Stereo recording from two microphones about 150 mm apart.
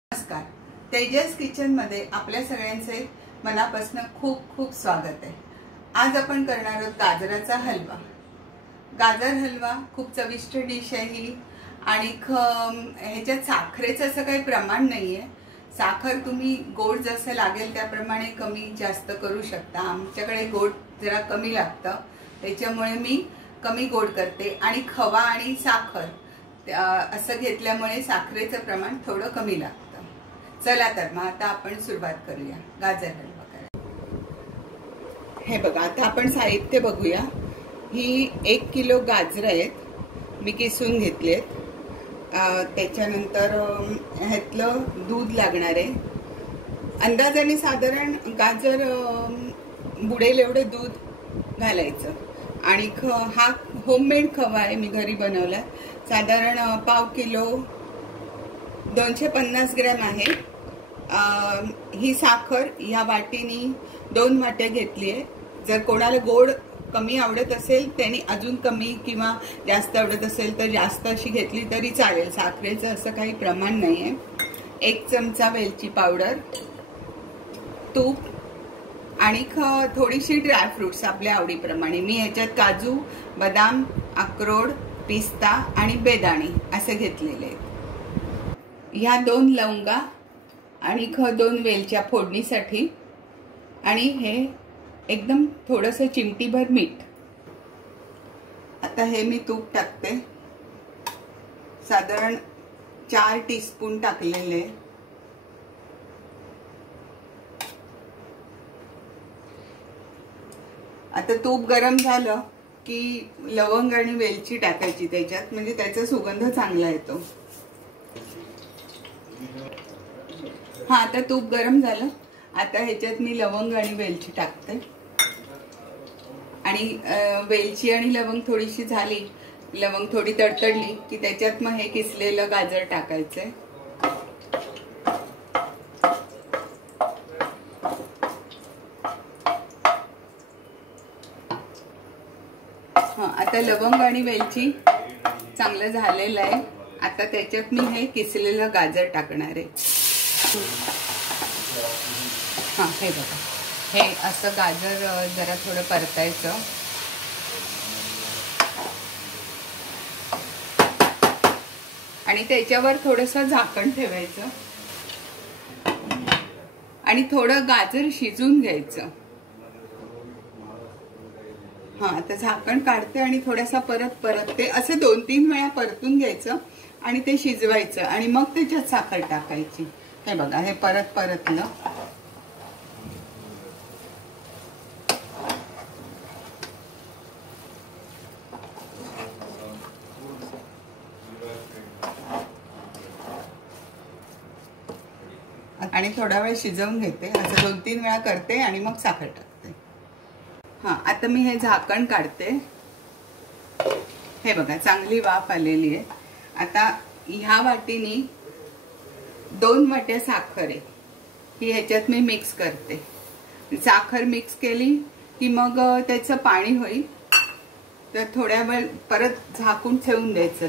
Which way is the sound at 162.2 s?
90° right.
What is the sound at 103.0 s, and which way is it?
A woman's voice, 80° right.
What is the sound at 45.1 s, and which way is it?
A woman's voice, 60° right (ahead or behind).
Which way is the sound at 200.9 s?
90° right.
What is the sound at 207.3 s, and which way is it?
Speech, 90° right.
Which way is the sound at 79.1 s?
90° right.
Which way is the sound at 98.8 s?
65° right (ahead or behind).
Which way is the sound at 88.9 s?
60° right (ahead or behind).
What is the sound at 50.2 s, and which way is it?
A woman's voice, 90° right.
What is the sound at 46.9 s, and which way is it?
A woman's voice, 70° right (ahead or behind).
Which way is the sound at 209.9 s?
80° right.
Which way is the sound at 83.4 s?
80° right.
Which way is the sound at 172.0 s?
90° right.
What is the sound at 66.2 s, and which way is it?
A woman's voice, 50° right (ahead or behind).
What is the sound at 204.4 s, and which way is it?
Speech, 90° right.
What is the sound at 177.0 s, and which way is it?
A woman's voice, 90° right.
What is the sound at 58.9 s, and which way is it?
A woman's voice, 60° right (ahead or behind).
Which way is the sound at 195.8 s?
90° right.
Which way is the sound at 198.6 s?
90° right.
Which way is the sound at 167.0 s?
90° right.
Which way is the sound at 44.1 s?
65° right (ahead or behind).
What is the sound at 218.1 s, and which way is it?
Speech, 90° right.